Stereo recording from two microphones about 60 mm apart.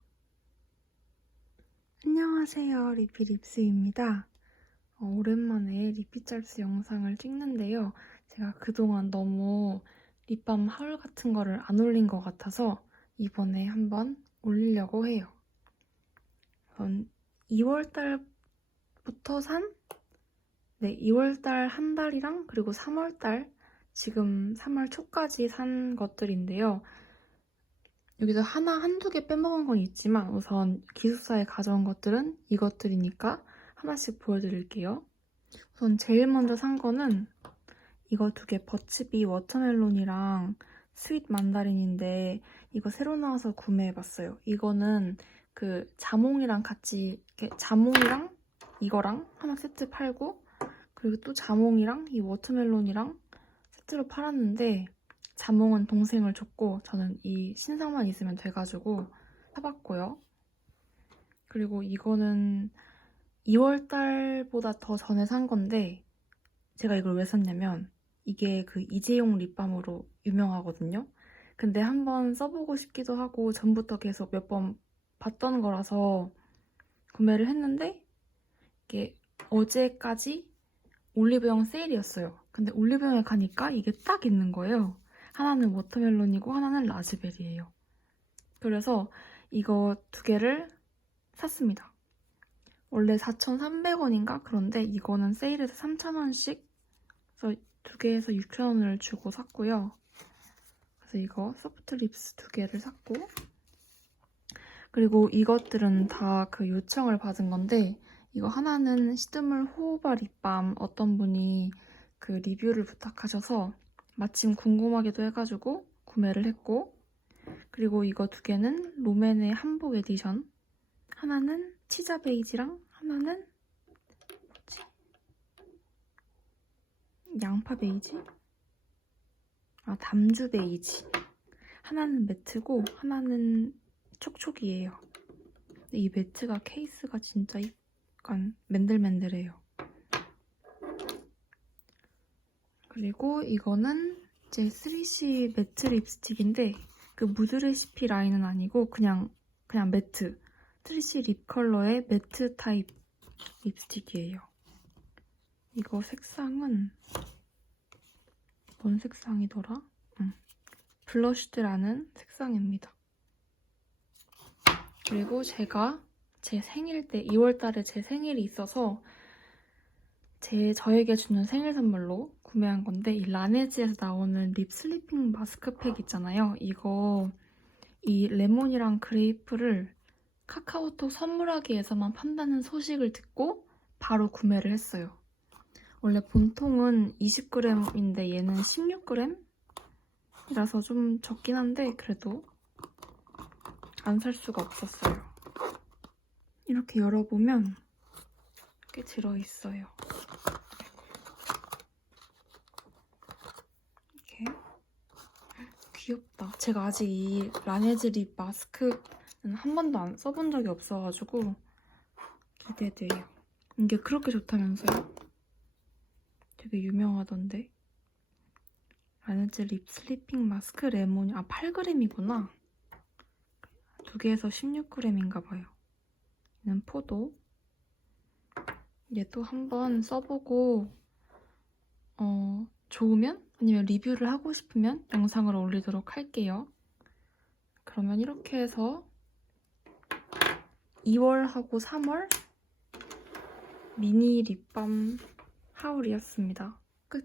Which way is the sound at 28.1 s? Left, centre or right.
Right.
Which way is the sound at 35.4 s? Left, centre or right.
Right.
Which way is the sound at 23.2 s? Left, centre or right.
Right.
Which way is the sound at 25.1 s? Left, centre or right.
Right.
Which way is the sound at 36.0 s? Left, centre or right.
Right.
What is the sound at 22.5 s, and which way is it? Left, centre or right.
Speech, right.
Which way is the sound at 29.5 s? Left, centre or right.
Right.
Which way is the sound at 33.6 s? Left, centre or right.
Right.